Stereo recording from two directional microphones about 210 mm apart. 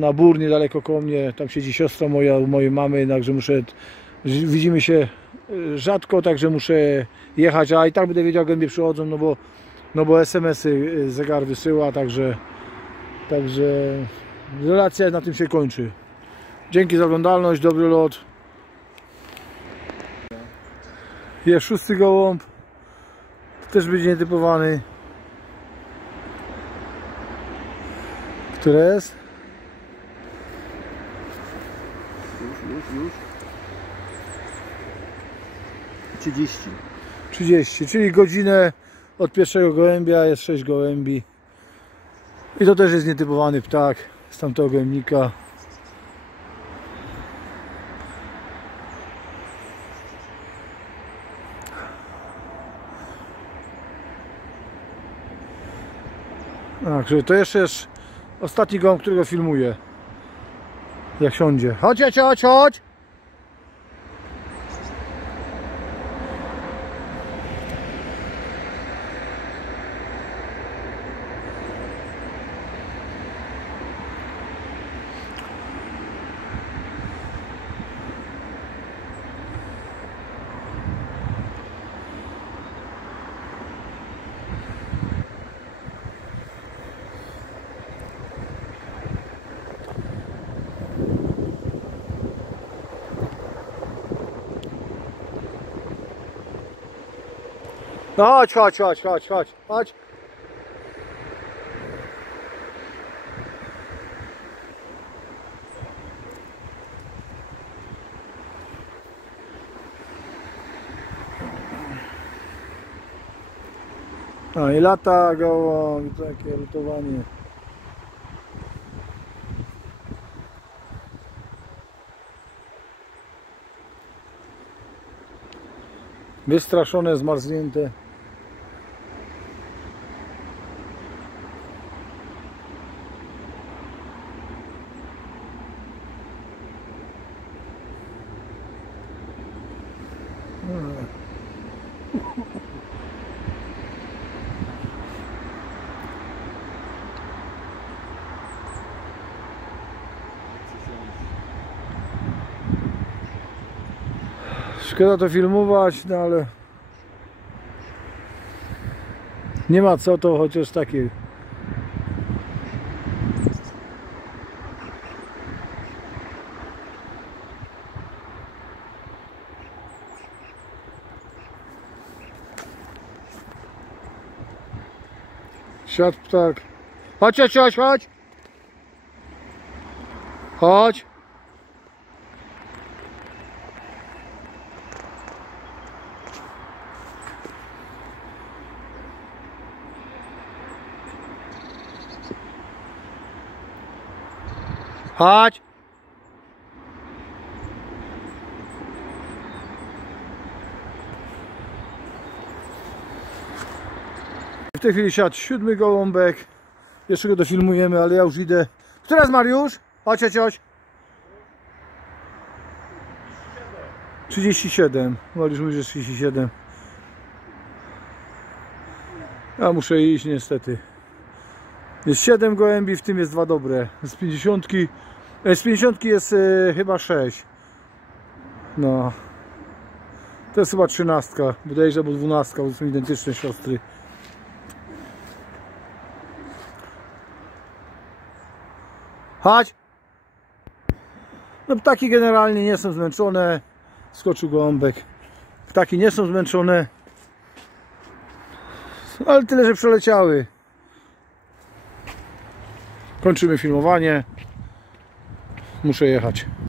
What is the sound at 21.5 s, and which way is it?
Speech, 10° left (ahead or behind).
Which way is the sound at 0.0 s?
5° left (ahead or behind).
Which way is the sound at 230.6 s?
10° left (ahead or behind).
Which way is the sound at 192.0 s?
55° left (ahead or behind).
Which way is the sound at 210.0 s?
15° left (ahead or behind).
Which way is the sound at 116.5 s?
25° left (ahead or behind).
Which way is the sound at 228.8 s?
15° left (ahead or behind).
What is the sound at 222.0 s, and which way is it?
Speech, 10° left (ahead or behind).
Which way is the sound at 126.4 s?
10° left (ahead or behind).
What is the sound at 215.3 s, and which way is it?
Speech, centre (ahead or behind).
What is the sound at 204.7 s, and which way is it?
Speech, 10° left (ahead or behind).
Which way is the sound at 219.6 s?
5° left (ahead or behind).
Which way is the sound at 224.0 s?
Centre (ahead or behind).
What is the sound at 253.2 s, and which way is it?
Speech, centre (ahead or behind).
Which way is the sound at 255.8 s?
Centre (ahead or behind).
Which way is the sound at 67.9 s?
40° left (ahead or behind).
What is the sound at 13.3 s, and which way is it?
Speech, 25° left (ahead or behind).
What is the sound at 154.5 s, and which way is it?
Speech, 5° left (ahead or behind).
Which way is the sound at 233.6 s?
10° left (ahead or behind).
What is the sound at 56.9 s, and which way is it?
Speech, 5° left (ahead or behind).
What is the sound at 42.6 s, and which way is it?
Speech, 20° left (ahead or behind).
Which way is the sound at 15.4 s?
10° left (ahead or behind).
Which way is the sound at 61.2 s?
10° left (ahead or behind).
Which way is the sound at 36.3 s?
10° left (ahead or behind).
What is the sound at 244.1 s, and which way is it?
Speech, 25° left (ahead or behind).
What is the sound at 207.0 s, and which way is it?
Speech, 20° left (ahead or behind).